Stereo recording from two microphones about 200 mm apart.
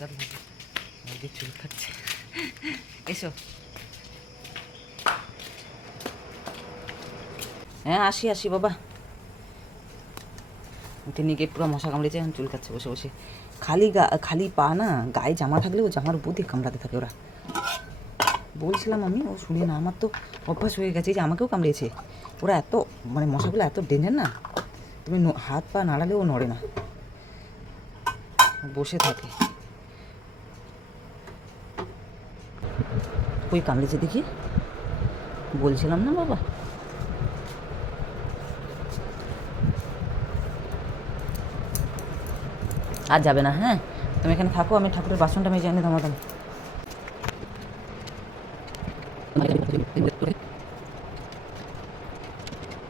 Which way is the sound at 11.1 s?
5° right (ahead or behind).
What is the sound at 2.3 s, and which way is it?
Speech, centre (ahead or behind).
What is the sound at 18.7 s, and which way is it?
Speech, 15° left (ahead or behind).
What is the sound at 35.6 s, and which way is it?
Speech, 10° right (ahead or behind).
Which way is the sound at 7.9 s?
5° left (ahead or behind).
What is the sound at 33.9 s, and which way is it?
Speech, 20° right (ahead or behind).